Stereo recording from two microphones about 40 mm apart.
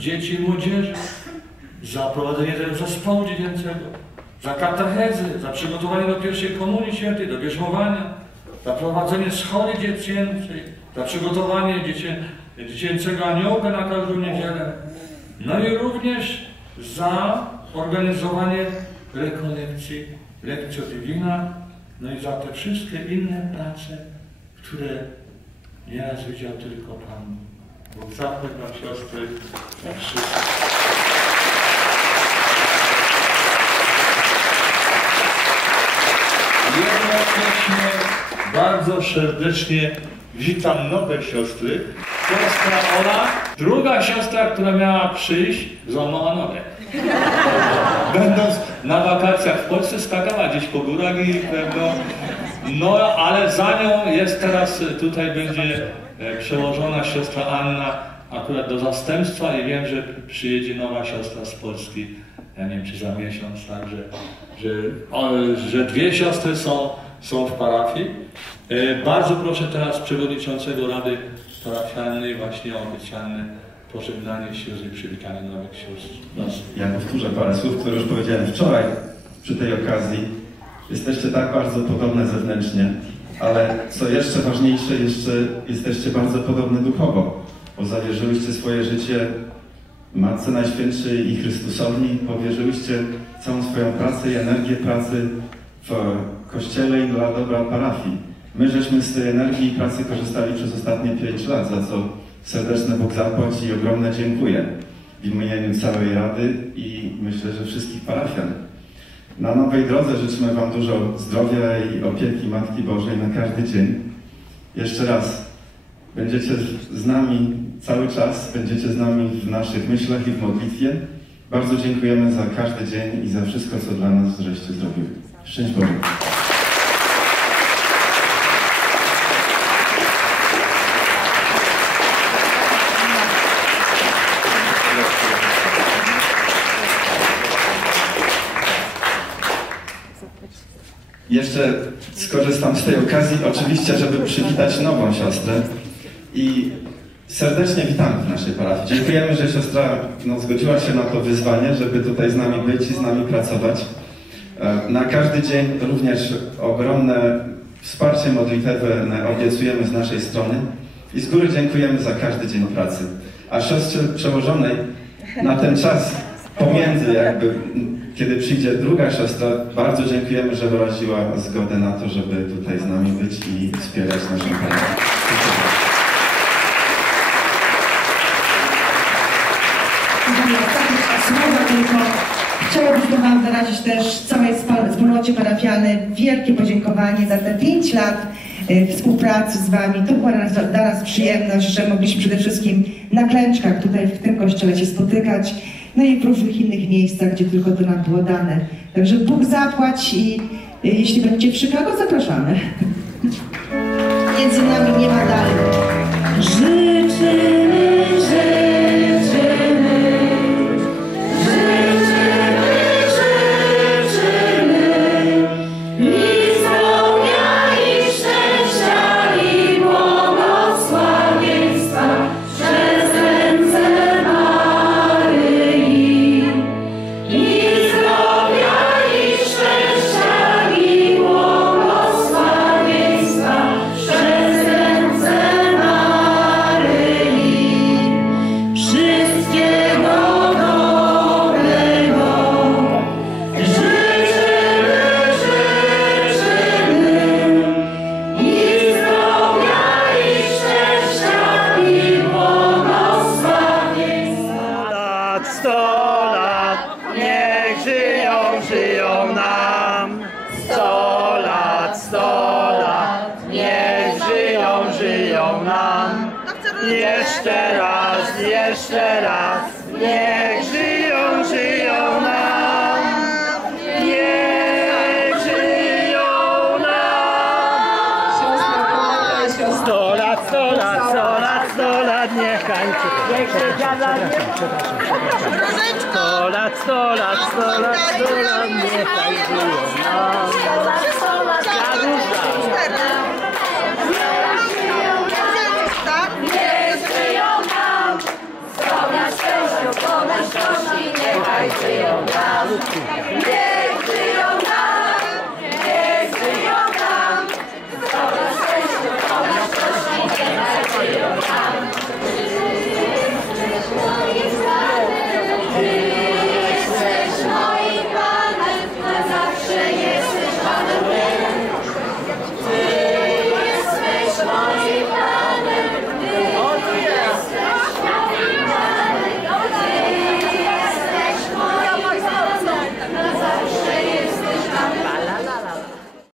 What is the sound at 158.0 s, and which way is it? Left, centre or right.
A man's voice, centre.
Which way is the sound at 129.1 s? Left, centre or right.
Centre.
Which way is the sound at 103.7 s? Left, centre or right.
Centre.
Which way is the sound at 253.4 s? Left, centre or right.
Centre.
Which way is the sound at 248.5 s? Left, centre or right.
Right.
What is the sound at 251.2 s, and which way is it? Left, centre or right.
Music, centre.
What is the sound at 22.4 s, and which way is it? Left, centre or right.
A man's voice, centre.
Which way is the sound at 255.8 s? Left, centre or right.
Right.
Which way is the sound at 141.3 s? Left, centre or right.
Centre.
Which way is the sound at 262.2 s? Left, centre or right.
Centre.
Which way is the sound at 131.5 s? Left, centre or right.
Centre.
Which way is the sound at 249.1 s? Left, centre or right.
Right.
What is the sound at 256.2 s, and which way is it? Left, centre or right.
Chant, centre.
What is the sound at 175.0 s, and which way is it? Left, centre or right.
Applause, centre.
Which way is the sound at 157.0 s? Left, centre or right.
Centre.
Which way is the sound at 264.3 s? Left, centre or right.
Right.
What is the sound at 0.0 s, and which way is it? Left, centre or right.
A man's voice, centre.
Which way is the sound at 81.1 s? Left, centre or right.
Right.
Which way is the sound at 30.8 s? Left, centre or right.
Centre.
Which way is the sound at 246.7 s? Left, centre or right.
Centre.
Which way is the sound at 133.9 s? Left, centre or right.
Centre.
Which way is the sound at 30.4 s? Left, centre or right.
Right.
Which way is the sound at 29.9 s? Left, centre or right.
Centre.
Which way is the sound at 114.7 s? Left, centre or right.
Centre.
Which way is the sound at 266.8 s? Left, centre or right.
Centre.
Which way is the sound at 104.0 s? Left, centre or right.
Centre.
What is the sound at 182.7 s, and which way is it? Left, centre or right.
A woman's voice, right.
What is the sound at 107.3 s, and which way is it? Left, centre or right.
A man's voice, right.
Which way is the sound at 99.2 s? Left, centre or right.
Centre.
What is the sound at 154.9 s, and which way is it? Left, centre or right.
A man's voice, centre.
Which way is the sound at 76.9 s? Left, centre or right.
Centre.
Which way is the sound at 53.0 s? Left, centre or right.
Centre.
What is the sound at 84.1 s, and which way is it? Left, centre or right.
A man's voice, centre.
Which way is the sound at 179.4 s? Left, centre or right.
Centre.